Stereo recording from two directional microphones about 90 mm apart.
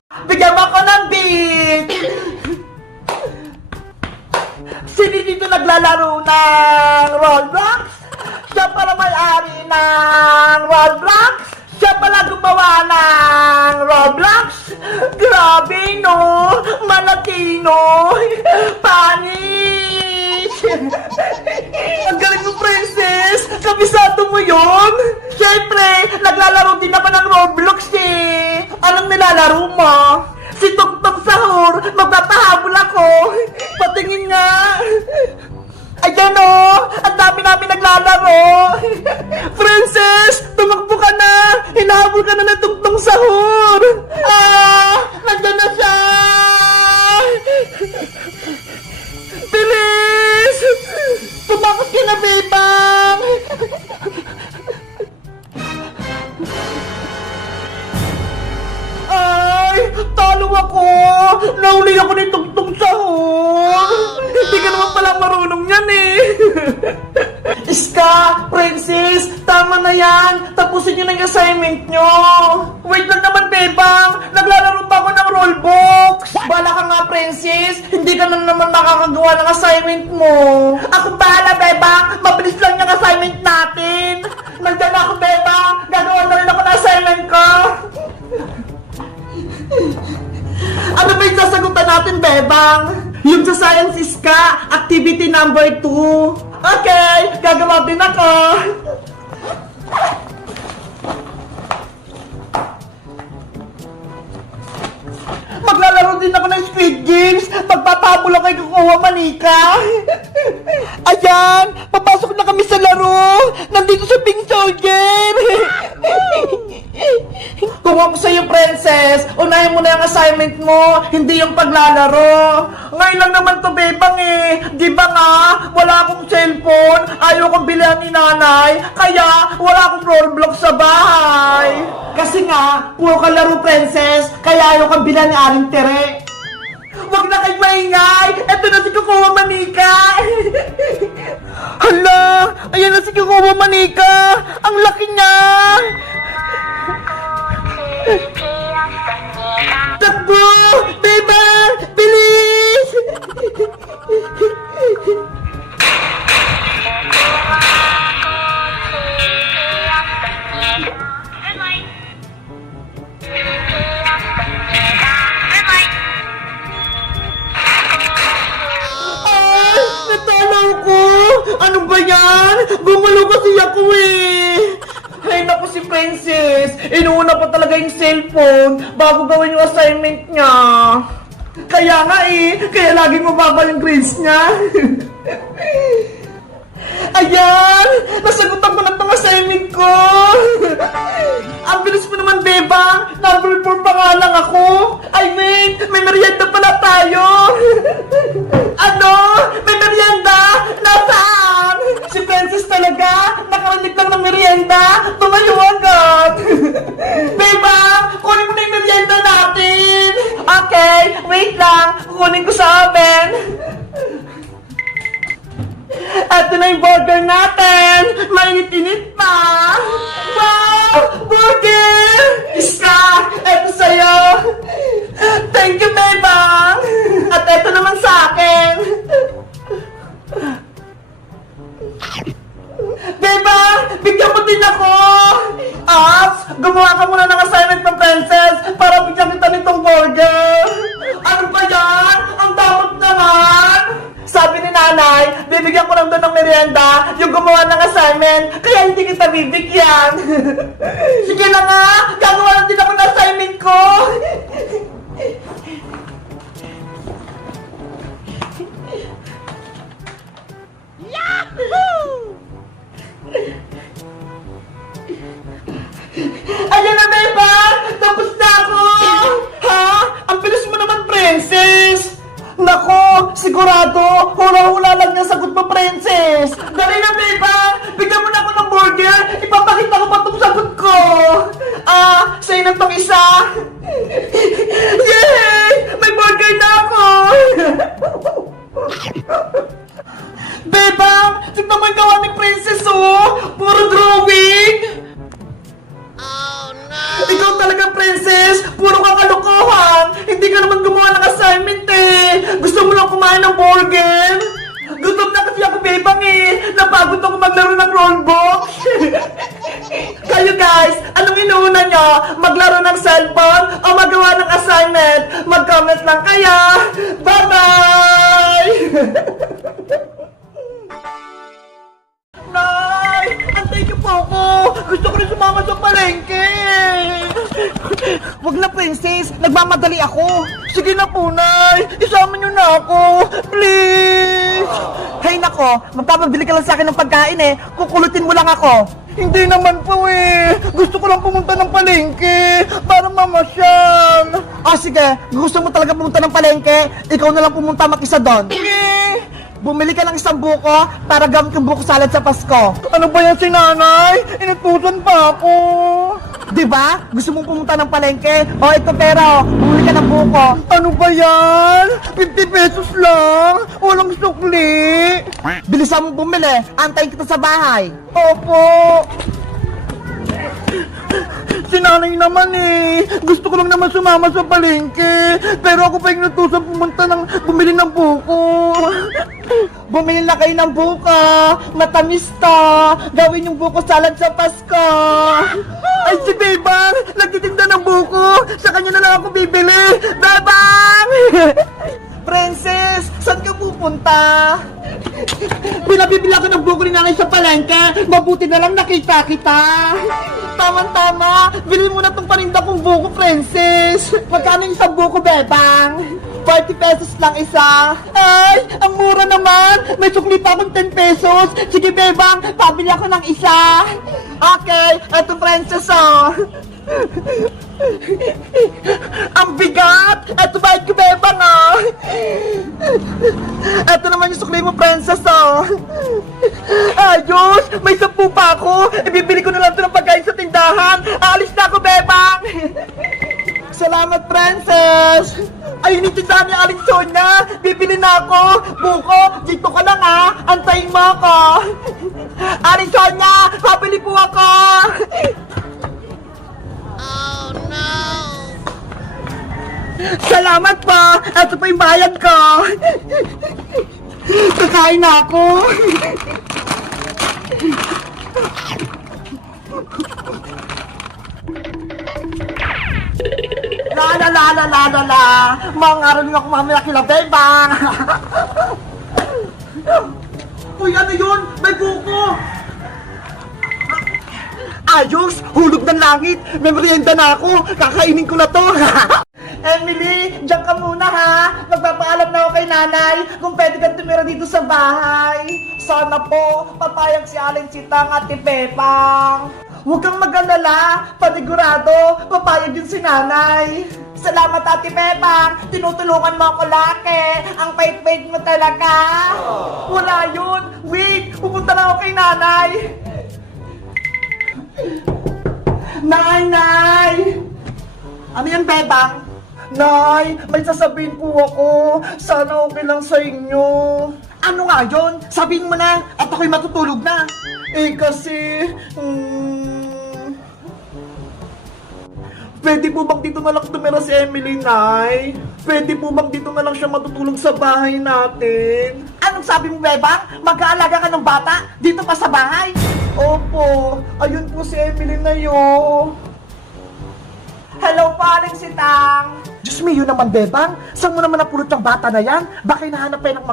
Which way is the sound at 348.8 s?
25° right (ahead or behind).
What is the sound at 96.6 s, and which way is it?
Speech, 20° right (ahead or behind).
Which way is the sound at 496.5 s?
35° right (ahead or behind).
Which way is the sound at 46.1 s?
75° right (ahead or behind).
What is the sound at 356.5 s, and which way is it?
Speech, 40° right (ahead or behind).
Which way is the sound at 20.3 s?
5° right (ahead or behind).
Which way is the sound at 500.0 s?
25° right (ahead or behind).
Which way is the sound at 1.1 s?
35° right (ahead or behind).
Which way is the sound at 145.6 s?
30° right (ahead or behind).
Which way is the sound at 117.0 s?
15° left (ahead or behind).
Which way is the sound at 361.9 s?
40° right (ahead or behind).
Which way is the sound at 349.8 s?
40° right (ahead or behind).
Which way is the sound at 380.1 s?
40° right (ahead or behind).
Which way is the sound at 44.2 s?
55° right (ahead or behind).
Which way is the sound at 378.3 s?
25° right (ahead or behind).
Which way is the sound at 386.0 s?
25° right (ahead or behind).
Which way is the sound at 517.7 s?
40° right (ahead or behind).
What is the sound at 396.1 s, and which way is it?
A man's voice, 65° right (ahead or behind).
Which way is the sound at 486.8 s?
40° right (ahead or behind).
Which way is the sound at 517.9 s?
35° right (ahead or behind).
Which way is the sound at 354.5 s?
35° right (ahead or behind).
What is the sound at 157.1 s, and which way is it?
Music, 25° right (ahead or behind).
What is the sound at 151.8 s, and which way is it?
Wind instrument, 40° right (ahead or behind).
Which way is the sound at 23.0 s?
30° right (ahead or behind).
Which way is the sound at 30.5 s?
20° right (ahead or behind).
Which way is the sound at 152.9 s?
25° right (ahead or behind).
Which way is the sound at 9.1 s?
25° right (ahead or behind).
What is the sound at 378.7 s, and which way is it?
Music, centre (ahead or behind).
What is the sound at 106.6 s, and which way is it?
Speech, 40° right (ahead or behind).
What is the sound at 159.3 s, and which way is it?
Music, 15° right (ahead or behind).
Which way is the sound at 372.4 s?
40° right (ahead or behind).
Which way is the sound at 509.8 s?
30° right (ahead or behind).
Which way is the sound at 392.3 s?
35° right (ahead or behind).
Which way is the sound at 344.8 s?
40° right (ahead or behind).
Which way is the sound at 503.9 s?
Centre (ahead or behind).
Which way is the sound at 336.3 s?
30° right (ahead or behind).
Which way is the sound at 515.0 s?
30° right (ahead or behind).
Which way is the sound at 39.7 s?
25° right (ahead or behind).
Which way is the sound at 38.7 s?
35° right (ahead or behind).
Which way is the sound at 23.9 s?
30° right (ahead or behind).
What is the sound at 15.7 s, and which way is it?
A woman's voice, 20° right (ahead or behind).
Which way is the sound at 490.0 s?
40° right (ahead or behind).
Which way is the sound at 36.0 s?
35° right (ahead or behind).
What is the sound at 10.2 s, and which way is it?
A woman's voice, 20° right (ahead or behind).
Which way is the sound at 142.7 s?
25° right (ahead or behind).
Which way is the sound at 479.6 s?
35° right (ahead or behind).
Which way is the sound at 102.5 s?
40° left (ahead or behind).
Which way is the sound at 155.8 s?
30° right (ahead or behind).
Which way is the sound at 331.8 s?
25° right (ahead or behind).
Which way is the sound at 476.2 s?
35° right (ahead or behind).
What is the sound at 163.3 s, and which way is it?
Music, 30° right (ahead or behind).